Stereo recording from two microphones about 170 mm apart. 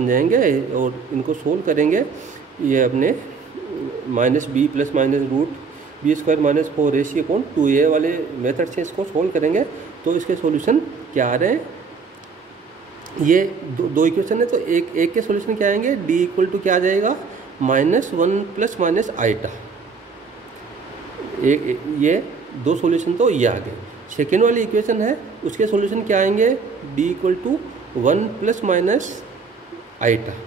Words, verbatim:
जाएंगे और इनको सोल्व करेंगे। ये अपने minus B plus minus root B square minus four ए सी अपॉन टू ए वाले मेथड से इसको सोल्व करेंगे तो इसके सॉल्यूशन क्या आ रहे हैं। ये दो, दो इक्वेशन है तो एक एक के सॉल्यूशन क्या आएंगे, डी इक्वल टू क्या आ जाएगा माइनस वन प्लस माइनस आईटा। एक ये दो सॉल्यूशन तो ये आ गए। सेकेंड वाली इक्वेशन है उसके सॉल्यूशन क्या आएंगे, D equal to one plus minus आईटा।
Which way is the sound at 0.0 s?
50° right (ahead or behind).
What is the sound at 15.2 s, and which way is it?
Speech, 50° right (ahead or behind).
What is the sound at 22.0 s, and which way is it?
Speech, 45° right (ahead or behind).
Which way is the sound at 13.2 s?
50° right (ahead or behind).